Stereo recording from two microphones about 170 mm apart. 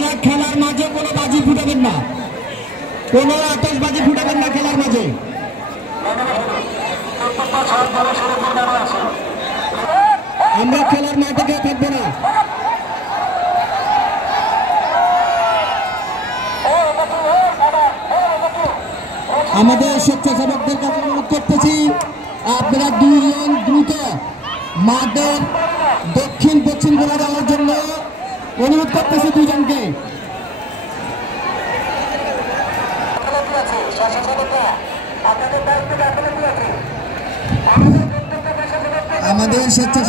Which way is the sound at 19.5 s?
40° right (ahead or behind).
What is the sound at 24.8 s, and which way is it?
A man's voice, 30° right (ahead or behind).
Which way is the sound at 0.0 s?
35° right (ahead or behind).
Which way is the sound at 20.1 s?
35° right (ahead or behind).